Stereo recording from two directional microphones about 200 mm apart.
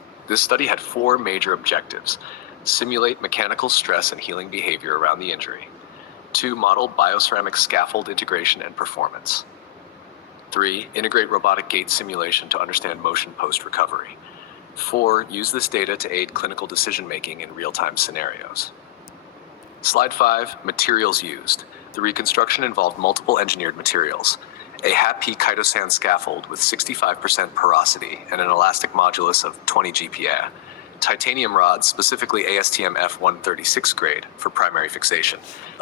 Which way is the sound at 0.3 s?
50° left (ahead or behind).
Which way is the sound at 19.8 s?
50° left (ahead or behind).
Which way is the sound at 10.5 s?
45° left (ahead or behind).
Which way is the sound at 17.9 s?
50° left (ahead or behind).